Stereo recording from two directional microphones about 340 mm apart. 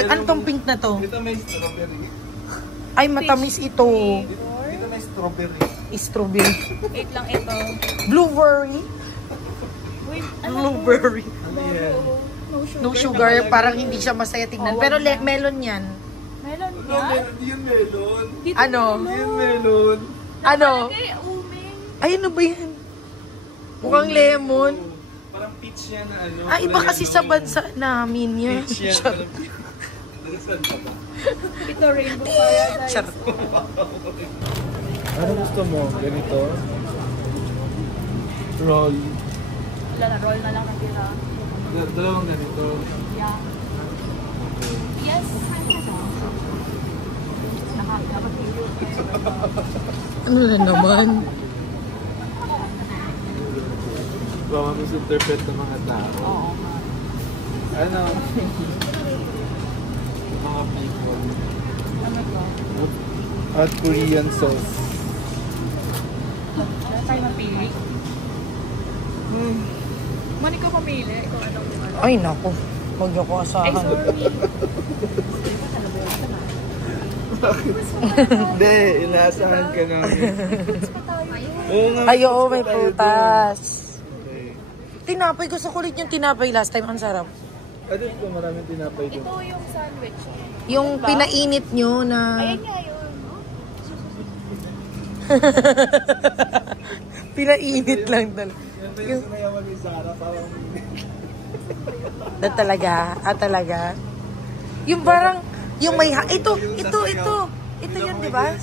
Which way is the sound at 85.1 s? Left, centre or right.
Centre.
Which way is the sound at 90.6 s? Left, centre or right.
Centre.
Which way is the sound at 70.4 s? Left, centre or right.
Right.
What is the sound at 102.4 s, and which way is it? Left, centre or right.
A woman's voice, centre.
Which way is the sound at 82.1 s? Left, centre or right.
Centre.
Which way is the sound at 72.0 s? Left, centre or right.
Centre.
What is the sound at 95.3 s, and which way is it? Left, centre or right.
Speech, centre.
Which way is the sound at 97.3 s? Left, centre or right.
Centre.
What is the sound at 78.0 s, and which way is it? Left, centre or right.
Speech, centre.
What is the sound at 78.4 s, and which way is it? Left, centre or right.
Speech, right.